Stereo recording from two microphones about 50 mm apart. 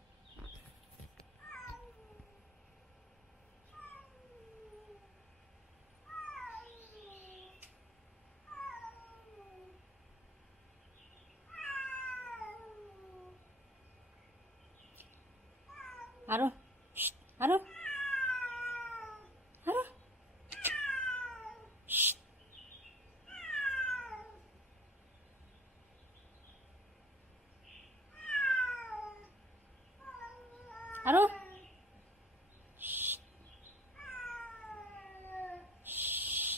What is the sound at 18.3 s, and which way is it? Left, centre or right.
Cat, centre.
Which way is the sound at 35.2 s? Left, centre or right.
Left.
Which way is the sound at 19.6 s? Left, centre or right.
Right.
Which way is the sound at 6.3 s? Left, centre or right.
Centre.